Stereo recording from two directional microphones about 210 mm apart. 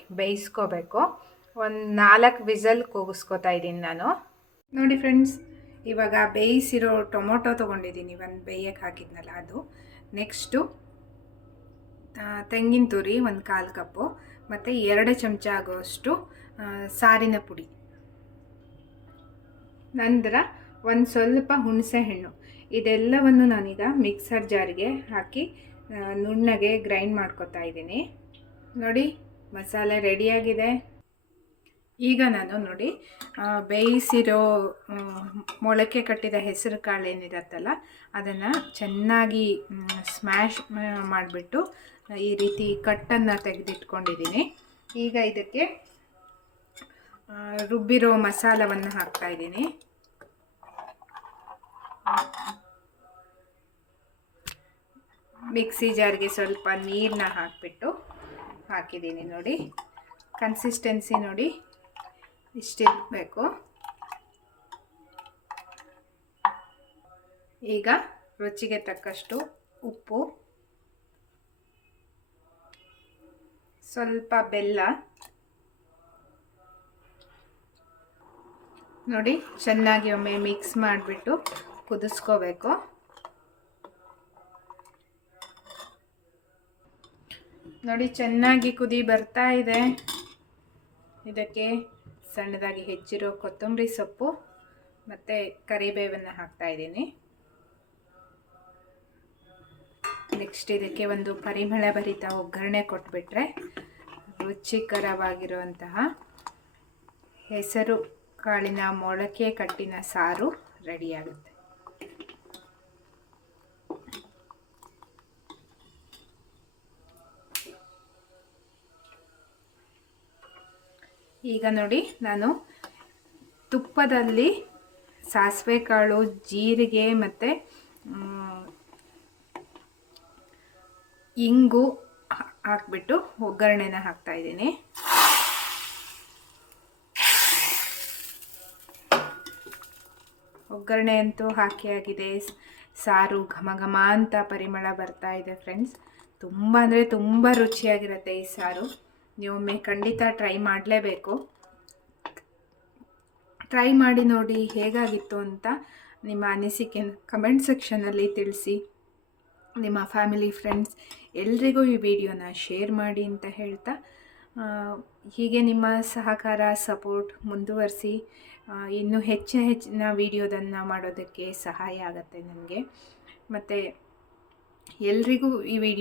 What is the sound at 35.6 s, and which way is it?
A woman's voice, 55° left (ahead or behind).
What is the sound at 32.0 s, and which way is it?
A woman's voice, 55° left (ahead or behind).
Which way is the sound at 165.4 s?
60° left (ahead or behind).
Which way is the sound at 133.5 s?
60° left (ahead or behind).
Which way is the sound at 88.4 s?
60° left (ahead or behind).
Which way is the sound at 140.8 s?
55° left (ahead or behind).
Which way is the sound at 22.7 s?
40° left (ahead or behind).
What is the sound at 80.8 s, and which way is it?
A woman's voice, 55° left (ahead or behind).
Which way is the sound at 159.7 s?
60° left (ahead or behind).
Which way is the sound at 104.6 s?
55° left (ahead or behind).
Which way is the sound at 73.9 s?
60° left (ahead or behind).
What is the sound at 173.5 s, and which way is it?
Speech, 60° left (ahead or behind).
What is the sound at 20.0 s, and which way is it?
A woman's voice, 40° left (ahead or behind).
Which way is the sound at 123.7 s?
55° left (ahead or behind).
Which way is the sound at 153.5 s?
60° left (ahead or behind).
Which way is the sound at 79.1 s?
55° left (ahead or behind).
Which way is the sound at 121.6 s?
60° left (ahead or behind).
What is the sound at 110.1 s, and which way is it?
Speech, 60° left (ahead or behind).